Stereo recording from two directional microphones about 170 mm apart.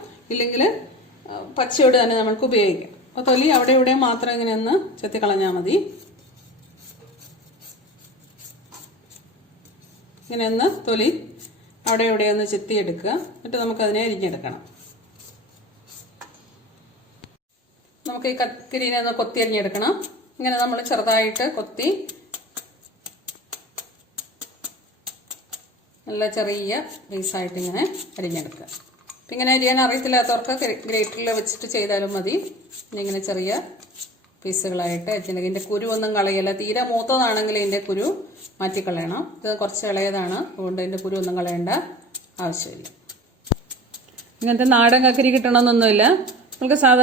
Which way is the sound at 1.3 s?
30° left (ahead or behind).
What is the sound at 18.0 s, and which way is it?
A woman's voice, 20° left (ahead or behind).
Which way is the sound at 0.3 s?
45° left (ahead or behind).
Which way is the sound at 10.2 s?
35° left (ahead or behind).